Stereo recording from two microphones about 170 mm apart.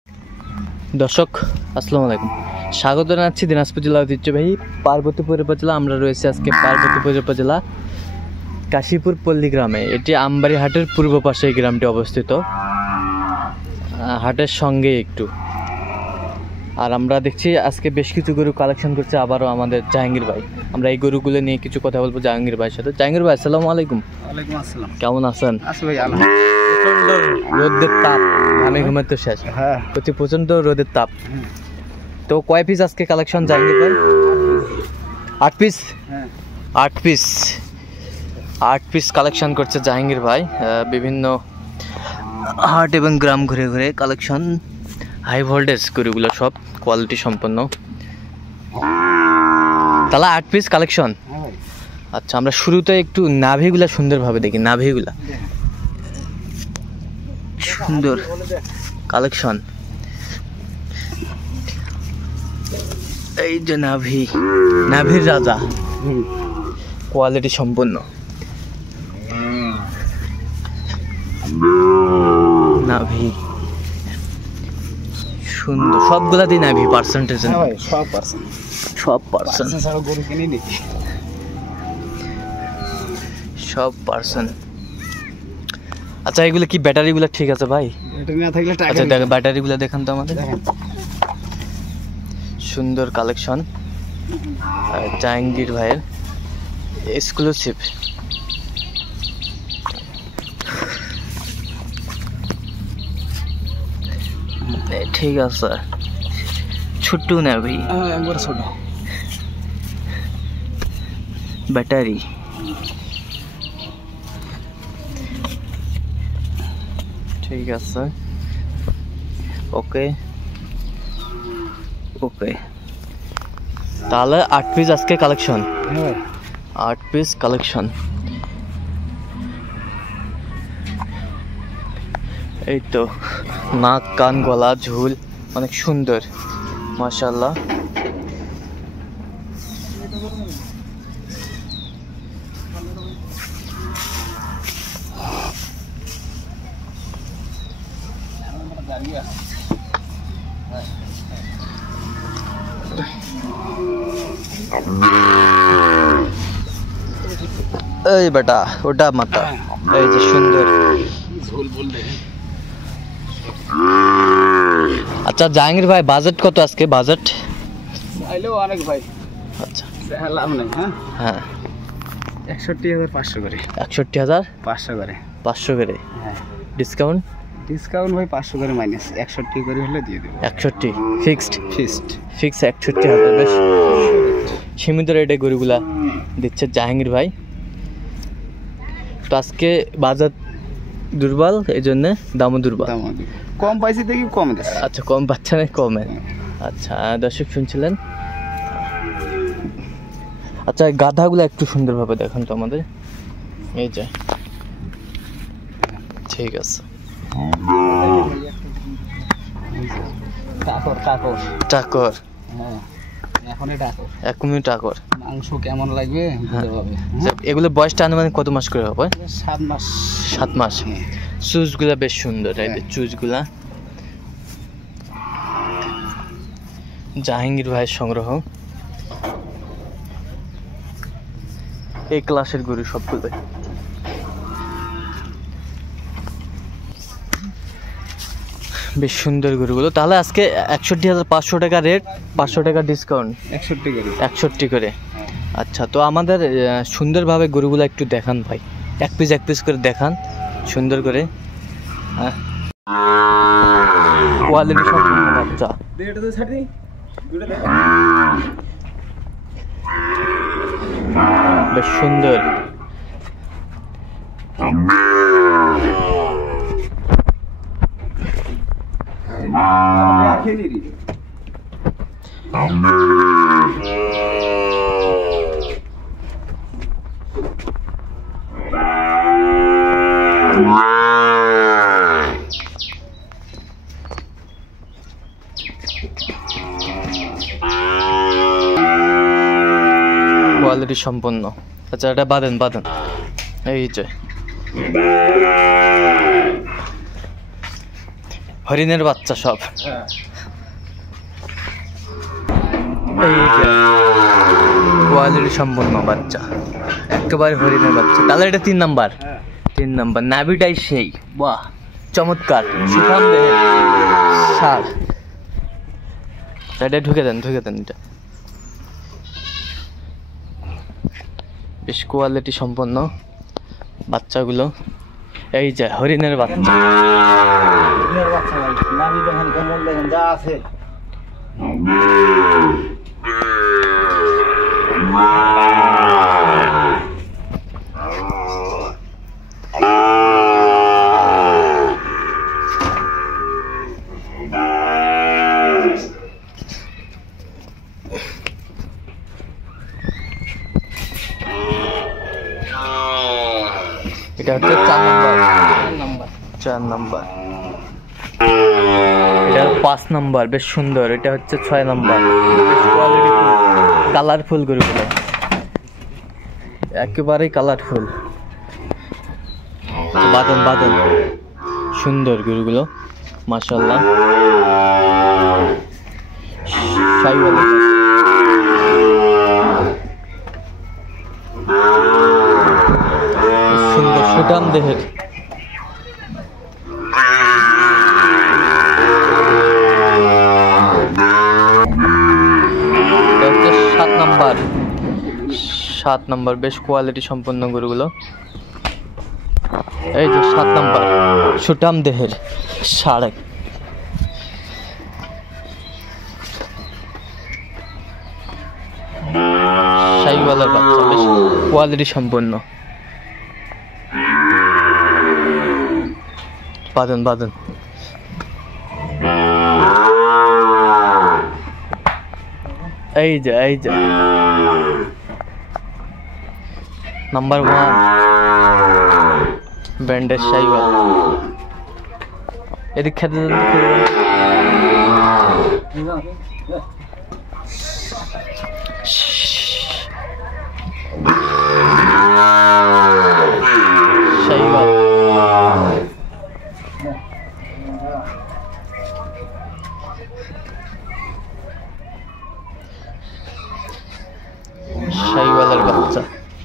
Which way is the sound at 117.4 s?
5° right (ahead or behind).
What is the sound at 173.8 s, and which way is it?
Speech, 5° right (ahead or behind).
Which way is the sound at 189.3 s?
5° right (ahead or behind).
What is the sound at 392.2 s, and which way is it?
Cattle, 75° right (ahead or behind).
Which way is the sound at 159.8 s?
50° left (ahead or behind).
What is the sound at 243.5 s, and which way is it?
Speech, 70° right (ahead or behind).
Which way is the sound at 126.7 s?
5° left (ahead or behind).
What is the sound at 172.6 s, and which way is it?
Speech, 70° left (ahead or behind).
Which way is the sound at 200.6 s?
35° right (ahead or behind).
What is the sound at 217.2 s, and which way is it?
Speech, 5° left (ahead or behind).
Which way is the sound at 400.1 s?
Centre (ahead or behind).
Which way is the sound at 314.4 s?
20° right (ahead or behind).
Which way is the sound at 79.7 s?
40° right (ahead or behind).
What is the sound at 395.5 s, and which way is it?
Speech, 5° right (ahead or behind).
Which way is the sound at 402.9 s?
35° right (ahead or behind).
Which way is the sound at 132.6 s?
5° right (ahead or behind).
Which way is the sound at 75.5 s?
15° right (ahead or behind).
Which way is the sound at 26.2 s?
35° left (ahead or behind).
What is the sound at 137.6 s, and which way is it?
Bird, 75° right (ahead or behind).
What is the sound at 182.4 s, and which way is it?
Speech, centre (ahead or behind).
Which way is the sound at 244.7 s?
5° right (ahead or behind).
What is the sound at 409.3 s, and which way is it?
Cattle, 35° left (ahead or behind).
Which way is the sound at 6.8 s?
15° right (ahead or behind).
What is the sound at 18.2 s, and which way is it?
Speech, 20° right (ahead or behind).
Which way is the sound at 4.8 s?
20° left (ahead or behind).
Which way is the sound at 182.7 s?
15° right (ahead or behind).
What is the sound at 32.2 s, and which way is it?
Livestock, 15° left (ahead or behind).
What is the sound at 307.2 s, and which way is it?
Speech, 5° left (ahead or behind).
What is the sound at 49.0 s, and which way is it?
Livestock, centre (ahead or behind).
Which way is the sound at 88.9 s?
Centre (ahead or behind).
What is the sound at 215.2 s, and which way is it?
Speech, 65° right (ahead or behind).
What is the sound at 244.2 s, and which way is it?
Speech, 15° right (ahead or behind).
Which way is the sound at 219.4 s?
50° right (ahead or behind).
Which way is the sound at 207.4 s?
45° right (ahead or behind).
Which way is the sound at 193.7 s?
35° right (ahead or behind).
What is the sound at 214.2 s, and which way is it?
Speech, centre (ahead or behind).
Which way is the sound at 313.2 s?
25° left (ahead or behind).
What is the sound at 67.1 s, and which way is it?
Moo, 5° left (ahead or behind).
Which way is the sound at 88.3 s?
70° right (ahead or behind).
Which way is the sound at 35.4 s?
20° left (ahead or behind).